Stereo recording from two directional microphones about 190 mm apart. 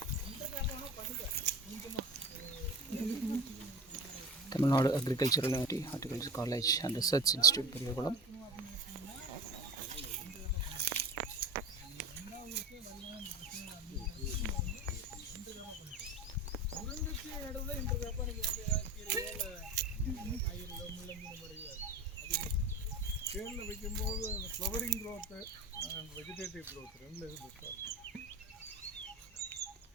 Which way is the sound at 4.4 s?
20° left (ahead or behind).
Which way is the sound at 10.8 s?
55° right (ahead or behind).